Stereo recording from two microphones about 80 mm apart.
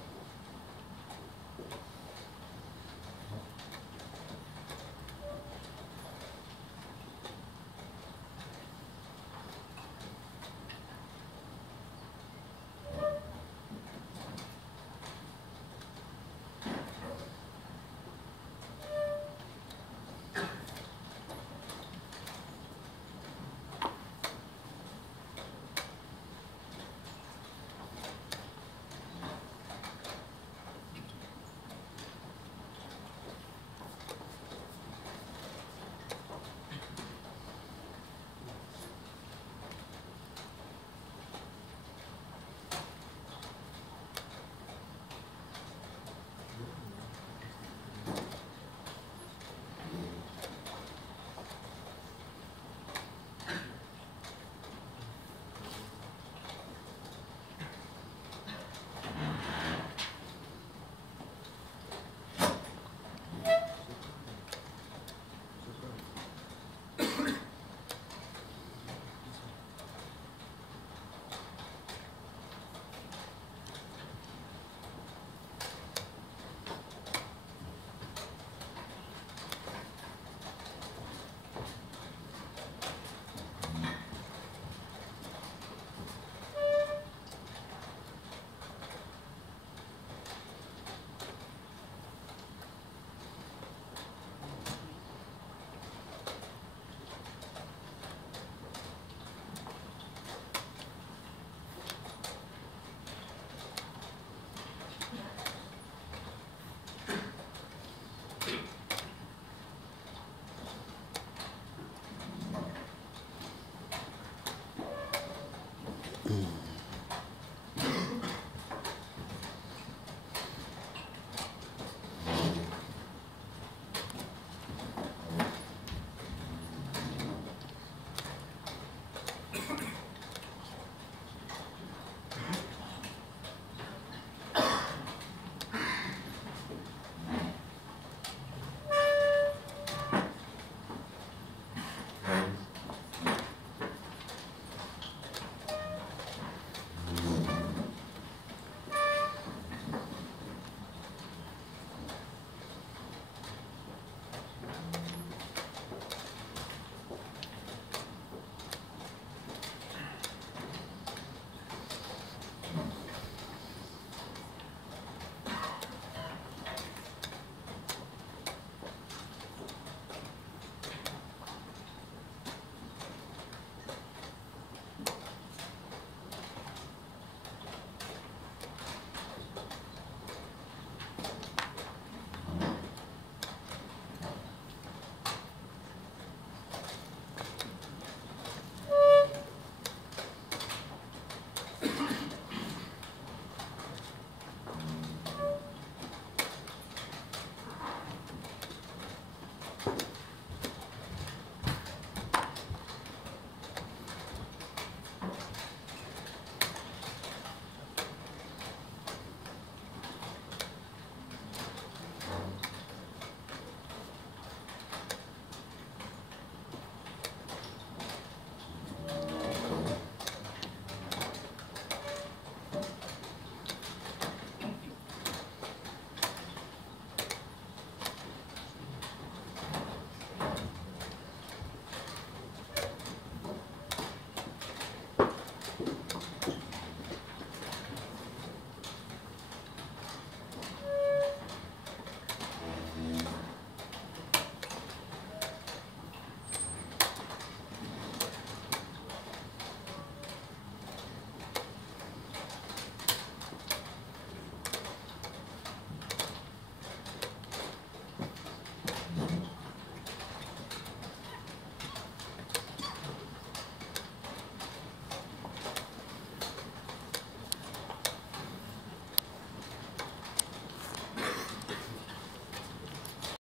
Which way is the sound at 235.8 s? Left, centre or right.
Centre.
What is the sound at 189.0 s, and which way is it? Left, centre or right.
Music, centre.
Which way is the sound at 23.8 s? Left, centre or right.
Right.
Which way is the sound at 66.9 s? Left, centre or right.
Centre.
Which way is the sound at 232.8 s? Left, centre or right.
Right.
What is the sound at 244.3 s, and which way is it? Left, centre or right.
Tick-tock, right.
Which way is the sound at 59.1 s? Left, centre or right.
Centre.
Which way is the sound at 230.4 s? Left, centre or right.
Right.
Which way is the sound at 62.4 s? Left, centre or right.
Centre.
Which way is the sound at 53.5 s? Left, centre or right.
Centre.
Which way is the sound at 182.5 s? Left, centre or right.
Centre.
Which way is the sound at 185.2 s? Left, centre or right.
Centre.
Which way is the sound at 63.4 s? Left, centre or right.
Right.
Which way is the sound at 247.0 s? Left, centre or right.
Right.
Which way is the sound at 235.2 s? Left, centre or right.
Left.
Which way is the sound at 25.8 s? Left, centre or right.
Right.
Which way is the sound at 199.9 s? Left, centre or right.
Left.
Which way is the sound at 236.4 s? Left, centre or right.
Right.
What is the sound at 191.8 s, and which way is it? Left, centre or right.
Cough, centre.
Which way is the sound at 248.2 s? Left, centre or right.
Right.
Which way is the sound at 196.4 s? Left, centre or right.
Right.